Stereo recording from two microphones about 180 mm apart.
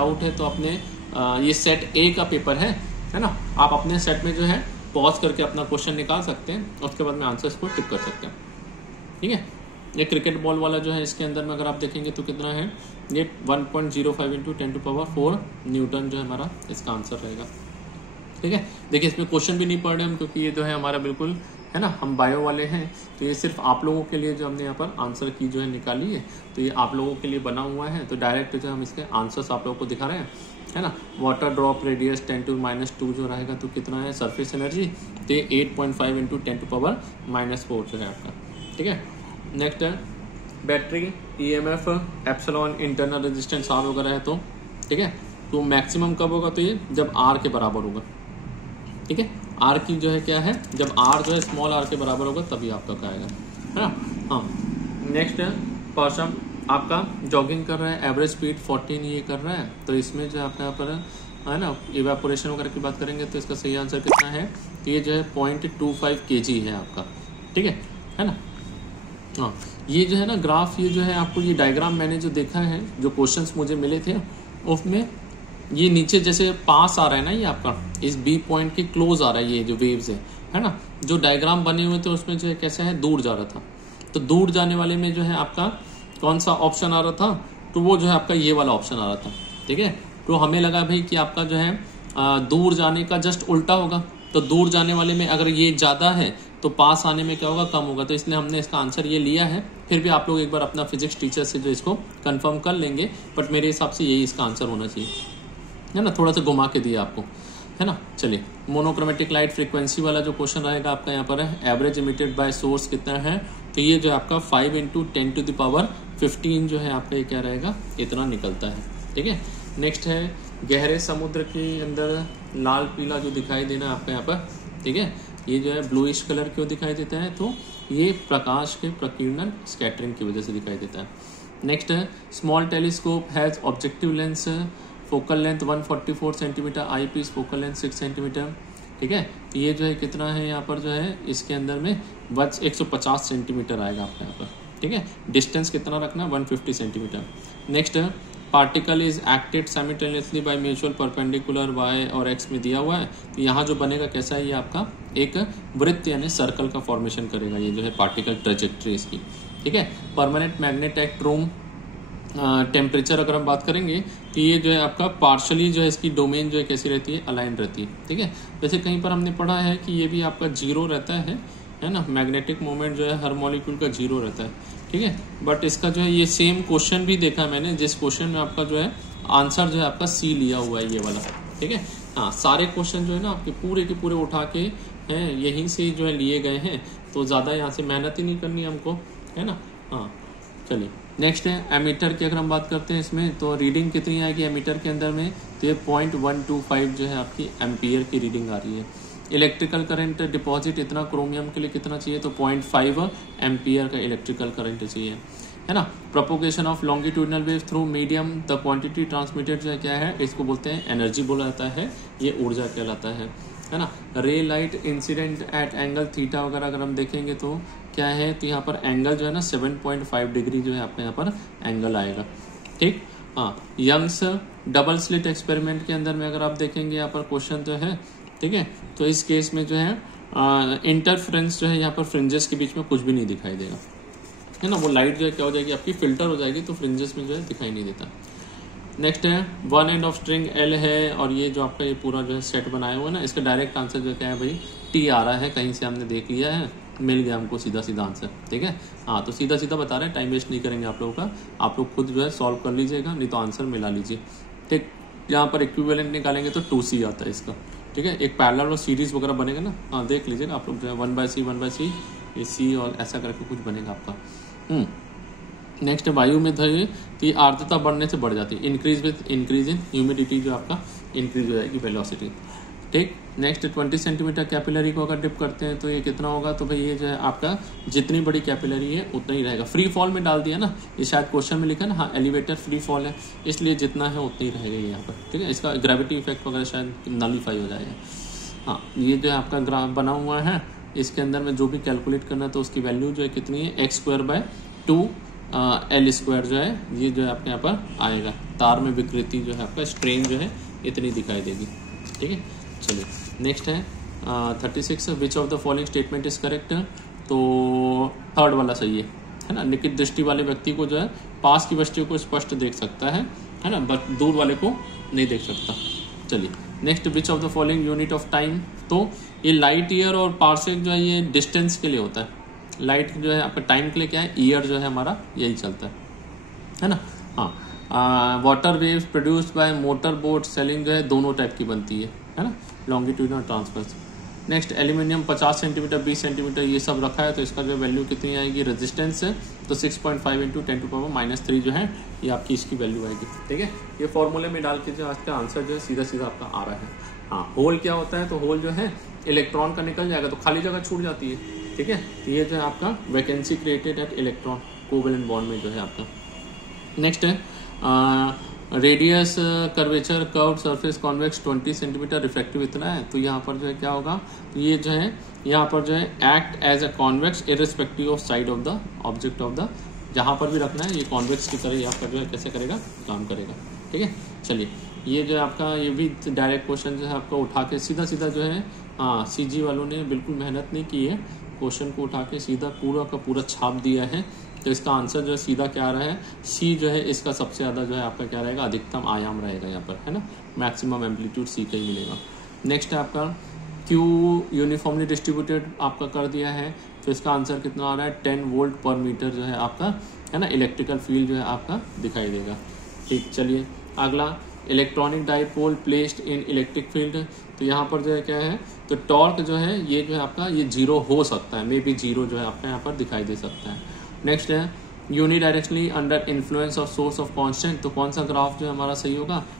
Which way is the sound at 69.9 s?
25° left (ahead or behind).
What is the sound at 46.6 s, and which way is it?
Speech, 25° left (ahead or behind).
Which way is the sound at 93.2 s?
30° left (ahead or behind).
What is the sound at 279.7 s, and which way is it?
A man's voice, 25° left (ahead or behind).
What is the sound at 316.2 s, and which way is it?
A man's voice, 25° left (ahead or behind).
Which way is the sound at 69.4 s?
30° left (ahead or behind).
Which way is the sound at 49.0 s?
30° left (ahead or behind).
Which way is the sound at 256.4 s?
25° left (ahead or behind).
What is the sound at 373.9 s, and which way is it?
Speech, 30° left (ahead or behind).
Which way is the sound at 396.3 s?
25° left (ahead or behind).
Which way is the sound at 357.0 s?
25° left (ahead or behind).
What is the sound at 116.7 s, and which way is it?
Speech, 30° left (ahead or behind).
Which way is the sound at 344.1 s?
15° left (ahead or behind).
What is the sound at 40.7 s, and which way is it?
Speech, 15° left (ahead or behind).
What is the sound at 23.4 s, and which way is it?
Speech, 20° left (ahead or behind).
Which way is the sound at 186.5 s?
30° left (ahead or behind).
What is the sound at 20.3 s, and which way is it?
A man's voice, 10° left (ahead or behind).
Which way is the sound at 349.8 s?
15° left (ahead or behind).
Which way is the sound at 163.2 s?
30° left (ahead or behind).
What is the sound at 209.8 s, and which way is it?
Speech, 25° left (ahead or behind).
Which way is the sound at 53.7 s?
25° left (ahead or behind).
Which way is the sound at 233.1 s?
25° left (ahead or behind).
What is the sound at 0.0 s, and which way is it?
A man's voice, 30° left (ahead or behind).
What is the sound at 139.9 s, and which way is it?
Speech, 25° left (ahead or behind).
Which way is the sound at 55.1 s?
10° left (ahead or behind).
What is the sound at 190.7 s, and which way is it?
Speech, 25° left (ahead or behind).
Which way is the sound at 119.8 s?
25° left (ahead or behind).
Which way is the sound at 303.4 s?
25° left (ahead or behind).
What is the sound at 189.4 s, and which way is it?
Speech, 35° left (ahead or behind).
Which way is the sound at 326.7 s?
25° left (ahead or behind).